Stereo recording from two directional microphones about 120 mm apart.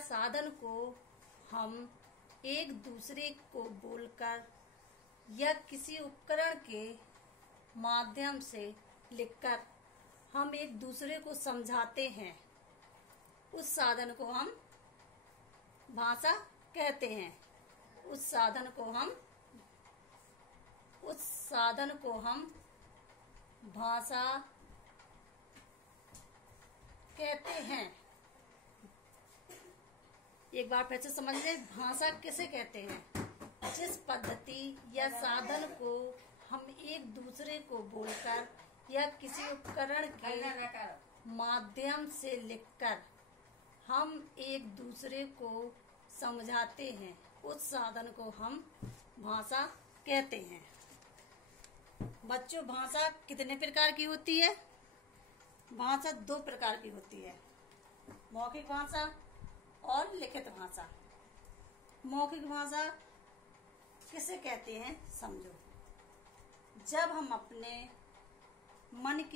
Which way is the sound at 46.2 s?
80° left.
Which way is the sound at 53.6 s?
65° left (ahead or behind).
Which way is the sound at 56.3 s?
25° left (ahead or behind).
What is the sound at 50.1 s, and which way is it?
Speech, 90° left.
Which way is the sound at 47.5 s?
80° left.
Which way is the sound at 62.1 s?
20° left (ahead or behind).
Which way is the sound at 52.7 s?
50° left (ahead or behind).